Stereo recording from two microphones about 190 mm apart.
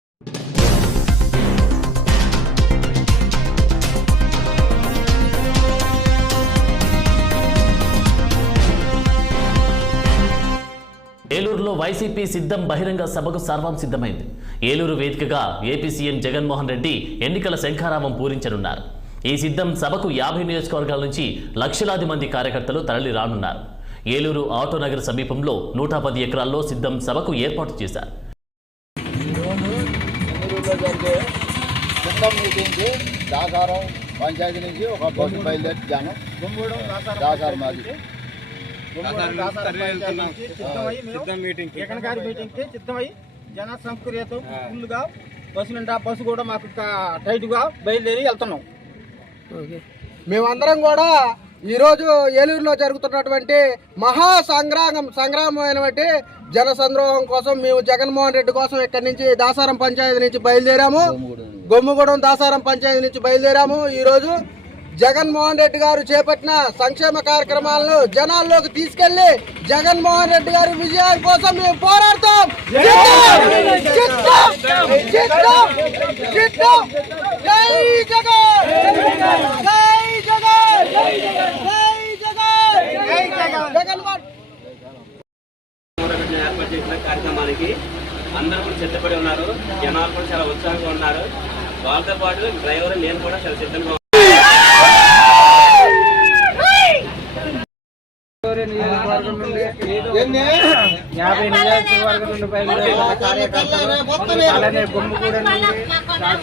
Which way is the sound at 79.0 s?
10° right (ahead or behind).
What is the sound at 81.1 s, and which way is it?
Speech, 35° right (ahead or behind).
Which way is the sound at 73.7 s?
Centre (ahead or behind).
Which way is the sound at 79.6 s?
35° right (ahead or behind).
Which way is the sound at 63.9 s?
30° right (ahead or behind).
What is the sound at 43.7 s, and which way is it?
Speech, 5° left (ahead or behind).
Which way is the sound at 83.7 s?
5° right (ahead or behind).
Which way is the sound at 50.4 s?
25° right (ahead or behind).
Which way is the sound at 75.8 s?
65° right (ahead or behind).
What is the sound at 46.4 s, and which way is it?
Speech, 30° right (ahead or behind).